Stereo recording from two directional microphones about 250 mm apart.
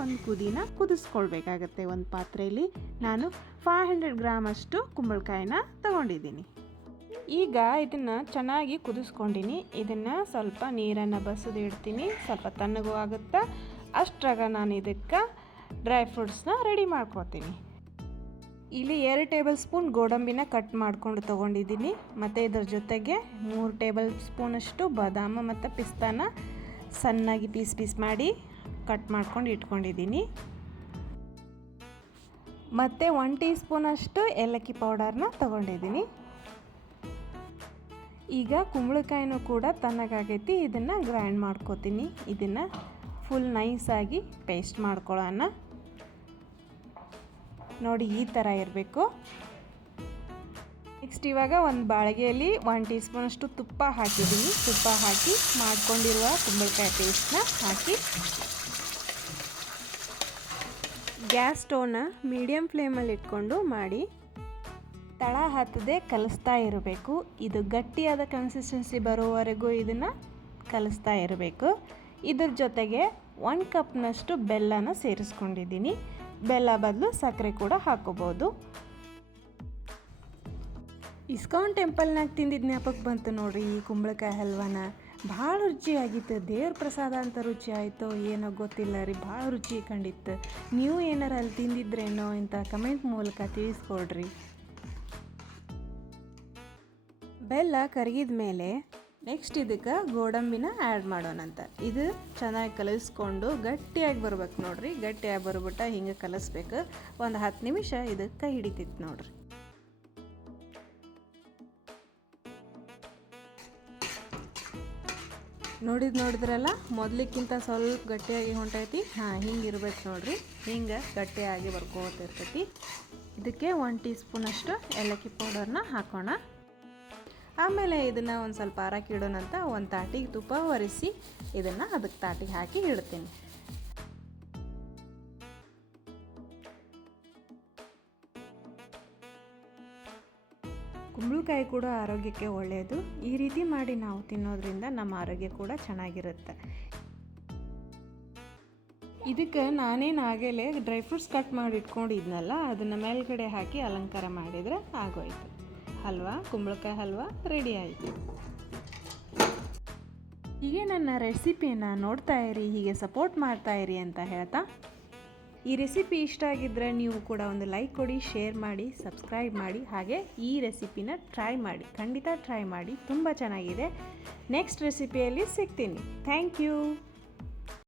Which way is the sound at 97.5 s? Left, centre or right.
Centre.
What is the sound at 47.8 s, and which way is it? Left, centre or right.
Speech, centre.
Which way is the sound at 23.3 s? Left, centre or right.
Centre.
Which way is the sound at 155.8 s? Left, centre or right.
Centre.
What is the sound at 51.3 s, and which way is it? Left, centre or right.
Speech, centre.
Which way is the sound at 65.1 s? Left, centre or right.
Centre.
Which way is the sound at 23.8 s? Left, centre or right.
Centre.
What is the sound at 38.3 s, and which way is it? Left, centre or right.
Speech, centre.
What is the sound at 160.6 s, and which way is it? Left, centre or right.
A woman's voice, centre.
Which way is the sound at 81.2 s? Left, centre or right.
Centre.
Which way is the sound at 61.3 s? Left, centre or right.
Centre.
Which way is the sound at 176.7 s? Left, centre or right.
Centre.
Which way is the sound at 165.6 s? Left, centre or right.
Centre.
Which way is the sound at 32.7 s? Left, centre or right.
Centre.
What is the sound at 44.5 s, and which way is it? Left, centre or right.
A woman's voice, centre.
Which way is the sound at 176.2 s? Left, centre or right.
Centre.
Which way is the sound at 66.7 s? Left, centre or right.
Centre.